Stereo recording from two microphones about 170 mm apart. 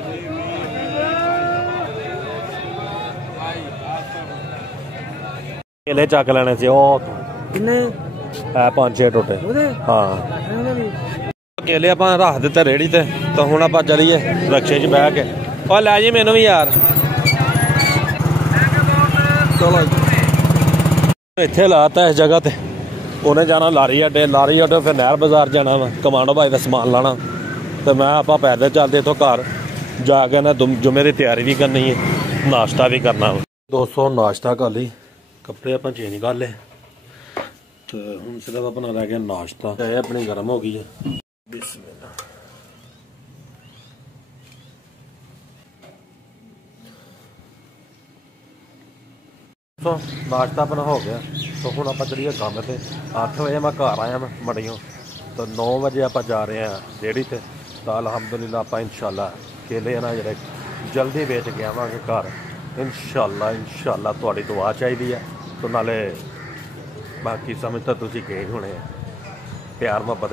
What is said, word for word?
केले चक लेने से किन्ने पांच छे टोटे हाँ केले आप रख दिते रेहड़ी ते तो हुण आप चलीए रक्शे च बह के और लै जी मैनू भी यार चलो इत्थे लाता इस जगह ते उन्हें जाना लारी अड्डे लारी अड्डे फिर नहर बाजार जाना वा कमांडो भाई का समान लाना तो मैं आप पैदल चलते इतों घर जाके ना जुमे की तैयारी भी करनी है नाश्ता भी करना वा दोस्तों नाश्ता कर ली कपड़े आप चेंज कर ले तो हम सिर्फ अपना रह गया नाश्ता चाय अपनी गर्म हो गई है बिस्मिल्लाह तो नाश्ता अपना हो गया तो हुण आप चलिए काम से अठ बजे मैं घर आया मैं मड़ियों तो नौ बजे आप जा रहे हैं रेहड़ी से तो अलहमदुलिल्लाह आप इंशाल्लाह केले ना जरे जल्दी बेच के आवांगे घर इंशाल्लाह इंशाल्लाह तुहाडी दुआ चाहिए है तो नाले बाकी समझ तो तुसीं गए होने प्यार मुहब्बत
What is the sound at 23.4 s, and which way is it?
A man's voice, 25° right (ahead or behind).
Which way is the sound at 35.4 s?
10° right (ahead or behind).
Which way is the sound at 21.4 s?
50° right (ahead or behind).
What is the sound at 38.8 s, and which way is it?
Speech, 40° left (ahead or behind).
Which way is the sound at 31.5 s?
Centre (ahead or behind).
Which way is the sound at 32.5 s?
5° right (ahead or behind).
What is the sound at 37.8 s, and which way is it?
Speech, 15° left (ahead or behind).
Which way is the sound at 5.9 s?
10° right (ahead or behind).